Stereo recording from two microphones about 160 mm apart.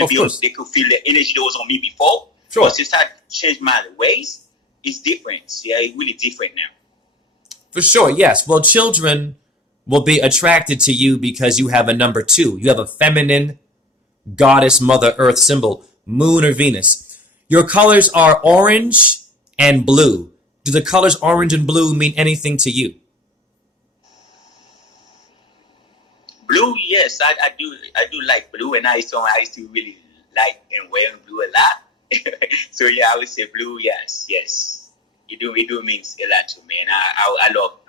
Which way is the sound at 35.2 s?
35° left (ahead or behind).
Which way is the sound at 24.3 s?
30° left (ahead or behind).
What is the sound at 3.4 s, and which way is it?
Speech, 35° left (ahead or behind).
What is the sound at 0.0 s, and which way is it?
Speech, 30° left (ahead or behind).